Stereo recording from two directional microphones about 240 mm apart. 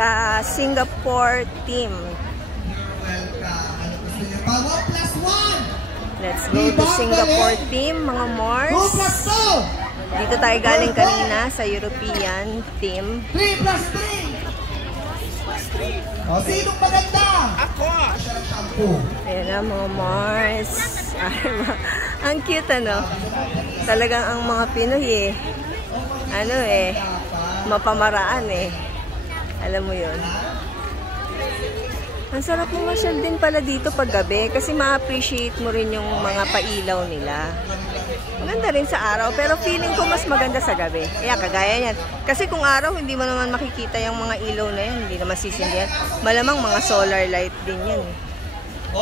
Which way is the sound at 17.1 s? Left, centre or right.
Left.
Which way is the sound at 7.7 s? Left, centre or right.
Centre.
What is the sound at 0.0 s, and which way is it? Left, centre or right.
Speech, centre.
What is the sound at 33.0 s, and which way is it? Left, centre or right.
A woman's voice, centre.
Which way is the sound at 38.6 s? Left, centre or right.
Centre.